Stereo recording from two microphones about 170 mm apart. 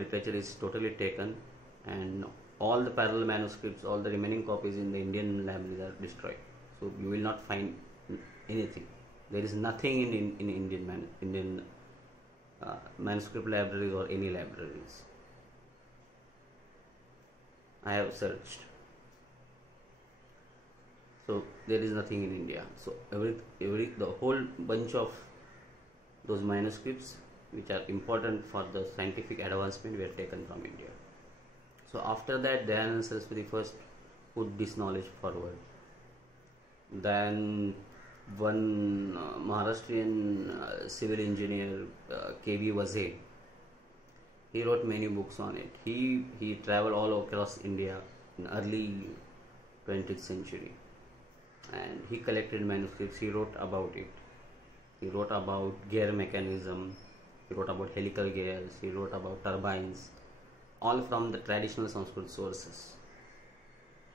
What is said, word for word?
Literature is totally taken, and all the parallel manuscripts, all the remaining copies in the Indian libraries are destroyed. So you will not find anything. There is nothing in in, in Indian man, Indian uh, manuscript libraries or any libraries. I have searched. So there is nothing in India. So every every the whole bunch of those manuscripts which are important for the scientific advancement were taken from India. So after that, Dayananda Saraswati first put this knowledge forward. Then one uh, Maharashtrian uh, civil engineer, uh, K V Waze, he wrote many books on it. He he traveled all across India in early twentieth century, and he collected manuscripts. He wrote about it. He wrote about gear mechanism. He wrote about helical gears. He wrote about turbines, all from the traditional Sanskrit sources.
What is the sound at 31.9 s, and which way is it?
Speech, 15° right (ahead or behind).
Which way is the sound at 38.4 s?
20° right (ahead or behind).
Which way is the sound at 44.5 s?
15° right (ahead or behind).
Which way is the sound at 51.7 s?
15° right (ahead or behind).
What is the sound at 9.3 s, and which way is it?
Speech, 15° right (ahead or behind).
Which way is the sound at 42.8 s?
20° right (ahead or behind).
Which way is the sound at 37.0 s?
20° right (ahead or behind).